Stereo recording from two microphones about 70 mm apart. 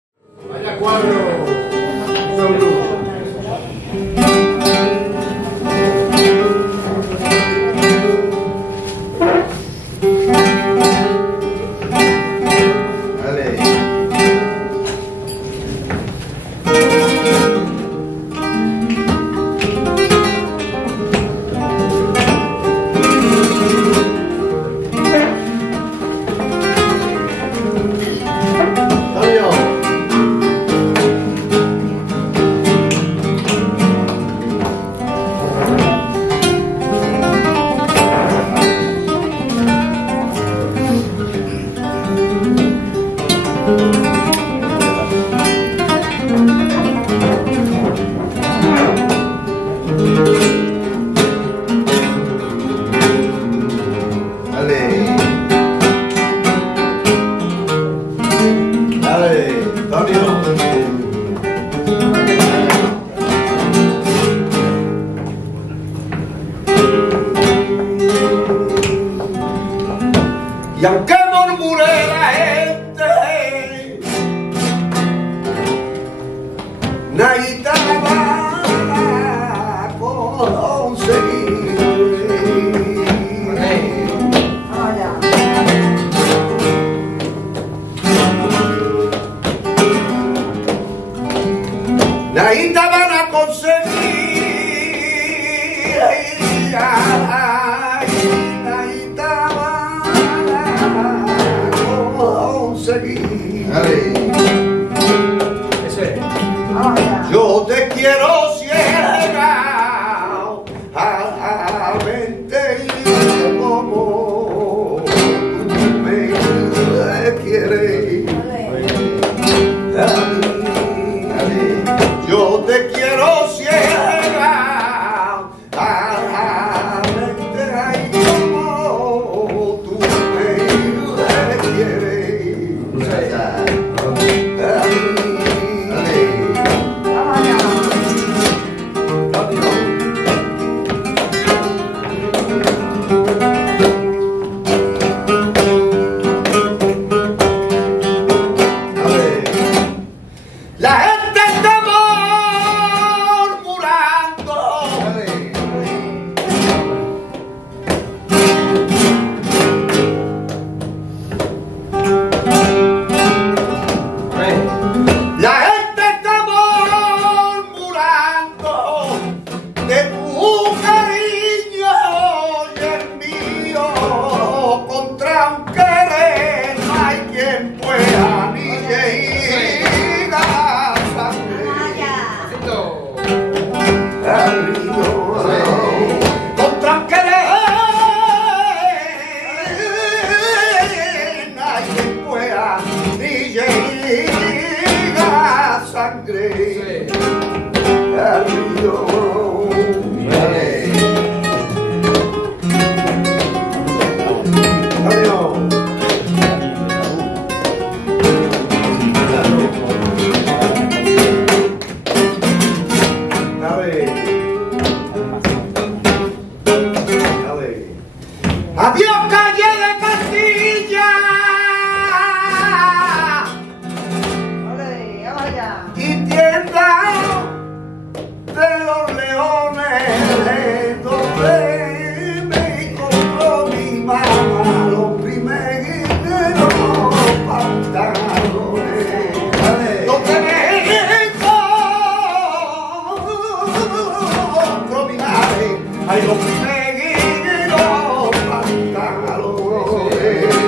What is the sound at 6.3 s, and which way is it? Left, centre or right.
Music, left.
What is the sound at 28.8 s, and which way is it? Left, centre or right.
Music, centre.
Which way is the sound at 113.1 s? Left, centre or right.
Right.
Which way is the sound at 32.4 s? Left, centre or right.
Centre.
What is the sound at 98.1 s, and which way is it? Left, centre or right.
Music, centre.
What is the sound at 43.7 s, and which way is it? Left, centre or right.
Guitar, centre.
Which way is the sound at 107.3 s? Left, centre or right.
Centre.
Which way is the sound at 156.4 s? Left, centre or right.
Centre.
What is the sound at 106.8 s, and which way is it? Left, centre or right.
Music, centre.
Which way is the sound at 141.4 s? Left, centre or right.
Centre.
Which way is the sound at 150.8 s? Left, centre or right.
Centre.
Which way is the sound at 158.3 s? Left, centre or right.
Centre.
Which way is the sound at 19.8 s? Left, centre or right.
Centre.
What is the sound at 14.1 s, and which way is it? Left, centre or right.
Music, centre.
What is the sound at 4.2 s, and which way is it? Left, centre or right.
Music, centre.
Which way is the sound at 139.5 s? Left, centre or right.
Centre.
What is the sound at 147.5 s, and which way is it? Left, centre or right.
Music, centre.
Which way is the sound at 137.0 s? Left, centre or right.
Centre.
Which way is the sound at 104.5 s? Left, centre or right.
Right.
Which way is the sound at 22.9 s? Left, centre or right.
Centre.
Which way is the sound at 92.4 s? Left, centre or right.
Centre.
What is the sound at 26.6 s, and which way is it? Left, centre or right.
Music, right.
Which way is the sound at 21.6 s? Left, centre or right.
Centre.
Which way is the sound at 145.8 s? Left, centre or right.
Centre.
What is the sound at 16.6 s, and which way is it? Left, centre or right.
Music, centre.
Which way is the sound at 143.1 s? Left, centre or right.
Centre.